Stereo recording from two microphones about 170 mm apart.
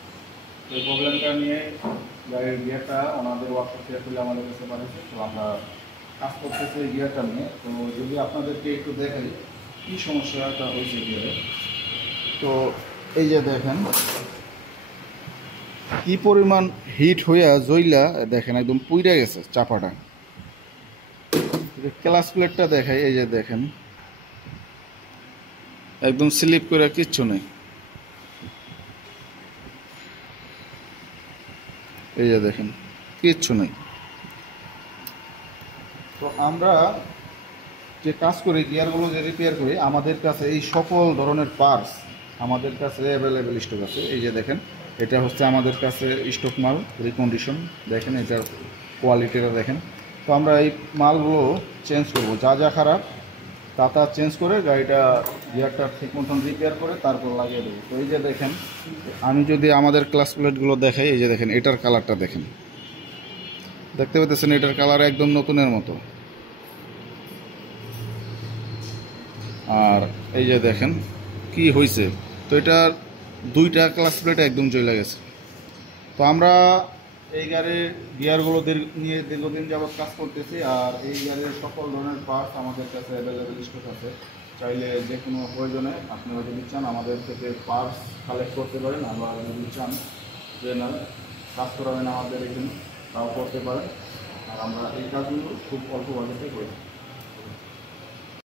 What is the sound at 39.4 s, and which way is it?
Speech, 55° right (ahead or behind).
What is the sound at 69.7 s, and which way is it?
A man's voice, 60° right (ahead or behind).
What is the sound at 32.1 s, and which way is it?
Speech, 70° right (ahead or behind).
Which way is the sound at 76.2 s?
65° right (ahead or behind).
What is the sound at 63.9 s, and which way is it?
A man's voice, 70° right (ahead or behind).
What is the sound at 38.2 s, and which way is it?
Speech, 60° right (ahead or behind).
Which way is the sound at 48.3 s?
65° right (ahead or behind).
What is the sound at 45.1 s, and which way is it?
Speech, 55° right (ahead or behind).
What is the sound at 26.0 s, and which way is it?
Speech, 55° right (ahead or behind).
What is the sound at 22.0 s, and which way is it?
Speech, 60° right (ahead or behind).